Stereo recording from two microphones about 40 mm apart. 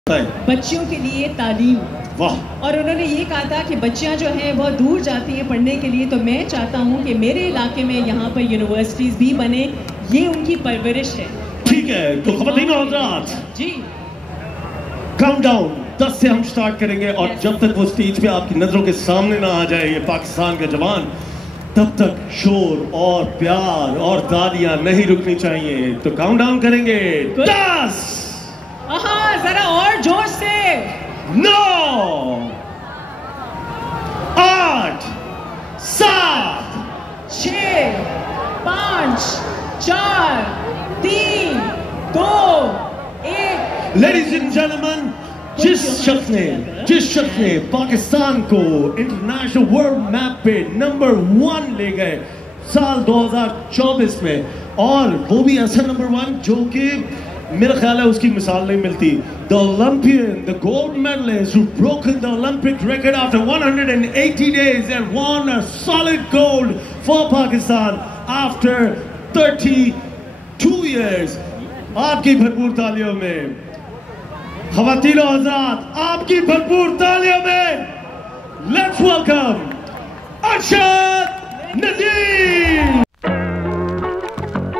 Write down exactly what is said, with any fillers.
बच्चियों के लिए तालीम। वाह। और उन्होंने ये कहा था कि बच्चियां जो हैं वो दूर जाती हैं पढ़ने के लिए, तो मैं चाहता हूं कि मेरे इलाके में यहाँ पर यूनिवर्सिटीज़ भी बने, ये उनकी परवरिश है। ठीक है, तो ख़वातीन और हज़रात जी, काउंटडाउन दस से हम स्टार्ट करेंगे और जब तक वो स्टेज पे आपकी नज़रों के सामने ना आ जाए ये पाकिस्तान का जवान, तब तक शोर और प्यार और तालियां नहीं रुकनी चाहिए। तो काउंटडाउन करेंगे दस, हाँ जरा और जोश से, नौ, आठ, सात, छः, पाँच, चार, तीन, दो, एक। लेडीज एंड जेंटलमैन, जिस शख्स ने जिस शख्स ने पाकिस्तान को इंटरनेशनल वर्ल्ड मैप पे नंबर वन ले गए साल दो हज़ार चौबीस में, और वो भी ऐसा नंबर वन जो कि मेरा ख्याल है उसकी मिसाल नहीं मिलती। The Olympian, the gold medalist who broken the Olympic record after one hundred eighty days and won a solid gold for Pakistan after thirty-two years. आपकी भरपूर तालियों में, ख़वातीन और हज़रात आपकी भरपूर तालियों में, let's welcome अरशद नदीम।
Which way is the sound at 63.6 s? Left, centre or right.
Left.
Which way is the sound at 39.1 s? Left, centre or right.
Centre.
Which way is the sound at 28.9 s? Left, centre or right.
Centre.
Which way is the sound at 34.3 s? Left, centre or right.
Centre.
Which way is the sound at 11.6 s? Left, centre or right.
Centre.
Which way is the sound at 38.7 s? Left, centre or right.
Centre.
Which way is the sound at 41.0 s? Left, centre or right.
Centre.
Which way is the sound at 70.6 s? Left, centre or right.
Centre.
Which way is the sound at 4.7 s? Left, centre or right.
Centre.